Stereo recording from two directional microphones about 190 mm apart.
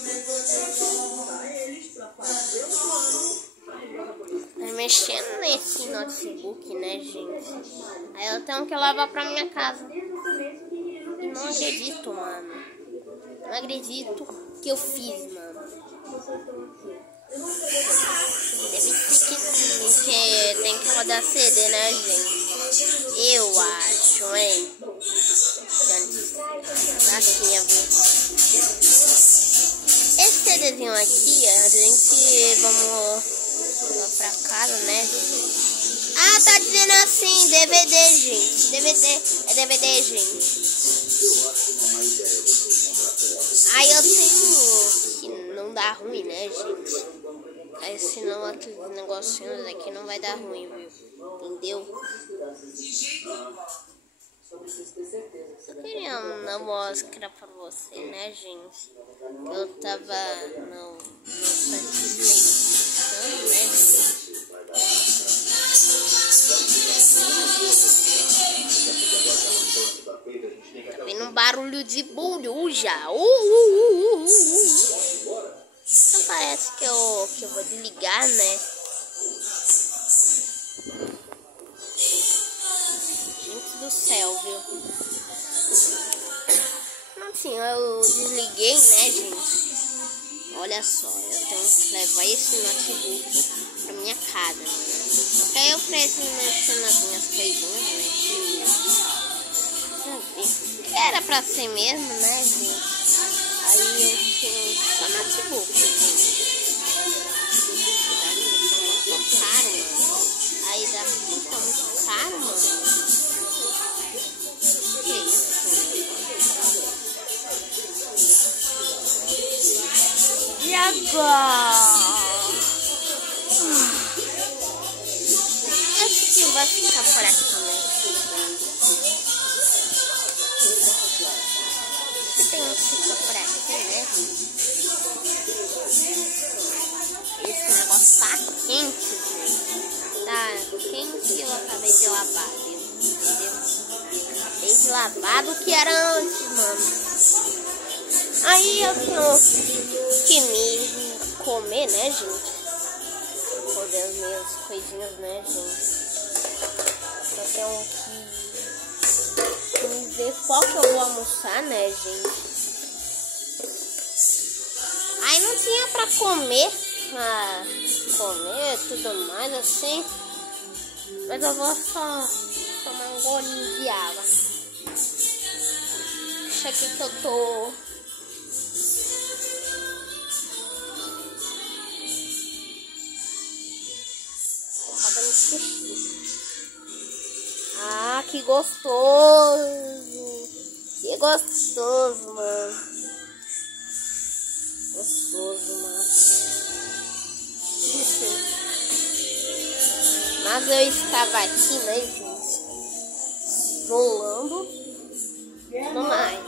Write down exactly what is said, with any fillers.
Tá mexendo nesse notebook, né, gente? Aí eu tenho que levar pra minha casa. E não acredito, mano. Não acredito que eu fiz, mano. Deve ser que, que tem que rodar C D, né, gente? Eu acho, hein? Aqui, a ver. Esse CDzinho aqui, a gente vamos pra casa, né, gente? Ah, tá dizendo assim, D V D, gente. D V D, é D V D, gente. Aí eu tenho que não dá ruim, né, gente? Aí senão aqueles negocinhos aqui não vai dar ruim, viu? Entendeu? Eu queria uma mostra pra você, né, gente? Eu tava no, no satisfeito, né, gente? Tá vendo um barulho de bulhuja. Uh, uh, uh, uh, uh. Então parece que eu, que eu vou desligar, né? Gente do céu, viu? Assim, eu desliguei, né, gente? Olha só, eu tenho que levar esse notebook pra minha casa, né? Porque aí eu preciso mexer nas minhas coisinhas, né? Que era pra ser mesmo, né, gente? Aí eu tinha só notebook, gente. Tá muito caro, mano. Aí daqui tá muito caro, mano. Que isso? E agora? Acho que vai ficar por aqui, né? Você tem que ficar por aqui, né? Esse negócio tá quente, gente. Tá quente e eu acabei de lavar, viu? Entendeu? Acabei de lavar do que era antes, mano. Aí eu tenho que me comer, né, gente? Comer as minhas coisinhas, né, gente? Eu tenho que me ver qual que eu vou almoçar, né, gente? Aí não tinha pra comer, pra comer e tudo mais, assim. Mas eu vou só tomar um golinho de água. Deixa aqui que eu tô... Ah, que gostoso! Que gostoso, mano! Gostoso, mano! Mas eu estava aqui, né, gente? Rolando. Tudo mais.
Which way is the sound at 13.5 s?
5° right (ahead or behind).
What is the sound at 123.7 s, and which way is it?
Music, 10° right (ahead or behind).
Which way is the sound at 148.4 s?
5° right (ahead or behind).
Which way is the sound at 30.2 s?
5° right (ahead or behind).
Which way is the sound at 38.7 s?
Centre (ahead or behind).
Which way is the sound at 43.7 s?
5° left (ahead or behind).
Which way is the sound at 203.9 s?
Centre (ahead or behind).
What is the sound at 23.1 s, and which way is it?
Music, 5° right (ahead or behind).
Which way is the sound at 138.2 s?
Centre (ahead or behind).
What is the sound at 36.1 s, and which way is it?
Child singing, centre (ahead or behind).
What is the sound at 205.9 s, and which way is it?
Speech, centre (ahead or behind).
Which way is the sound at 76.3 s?
5° left (ahead or behind).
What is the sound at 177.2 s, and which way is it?
Music, 30° right (ahead or behind).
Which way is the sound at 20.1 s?
Centre (ahead or behind).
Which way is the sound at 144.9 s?
10° right (ahead or behind).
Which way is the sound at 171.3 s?
10° right (ahead or behind).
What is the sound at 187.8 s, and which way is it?
A child's voice, 5° right (ahead or behind).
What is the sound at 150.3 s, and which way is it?
Music, centre (ahead or behind).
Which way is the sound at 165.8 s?
10° right (ahead or behind).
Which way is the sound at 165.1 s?
Centre (ahead or behind).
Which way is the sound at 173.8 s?
20° right (ahead or behind).